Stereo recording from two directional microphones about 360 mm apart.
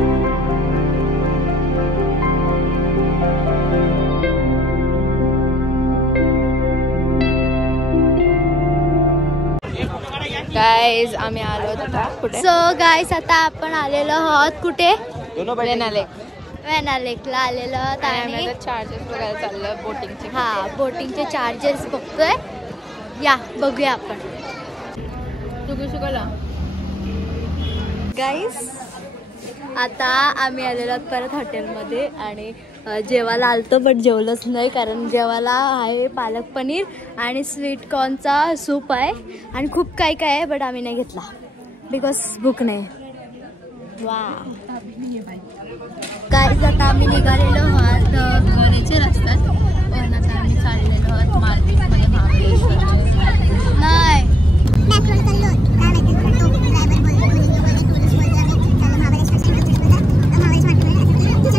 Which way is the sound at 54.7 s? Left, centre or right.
Centre.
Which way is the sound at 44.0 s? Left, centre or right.
Centre.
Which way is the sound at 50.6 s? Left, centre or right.
Centre.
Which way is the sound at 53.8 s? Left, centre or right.
Centre.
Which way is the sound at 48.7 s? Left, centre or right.
Centre.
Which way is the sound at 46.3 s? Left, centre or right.
Centre.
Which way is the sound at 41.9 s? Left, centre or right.
Centre.